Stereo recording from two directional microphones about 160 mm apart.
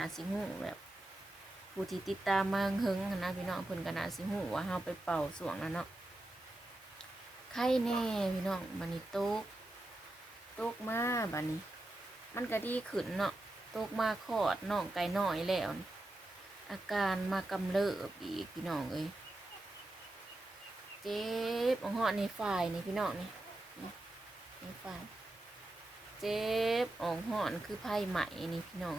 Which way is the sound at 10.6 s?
15° left (ahead or behind).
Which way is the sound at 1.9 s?
Centre (ahead or behind).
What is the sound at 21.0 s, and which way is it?
Speech, centre (ahead or behind).